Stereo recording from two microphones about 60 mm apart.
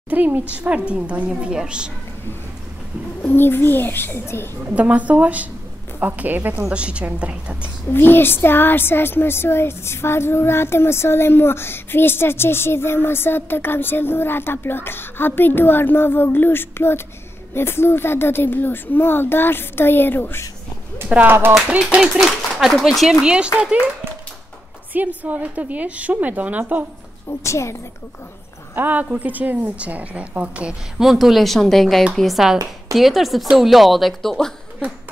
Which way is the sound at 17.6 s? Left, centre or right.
Left.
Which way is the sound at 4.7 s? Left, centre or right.
Right.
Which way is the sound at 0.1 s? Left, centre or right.
Right.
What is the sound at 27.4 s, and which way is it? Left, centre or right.
A woman's voice, left.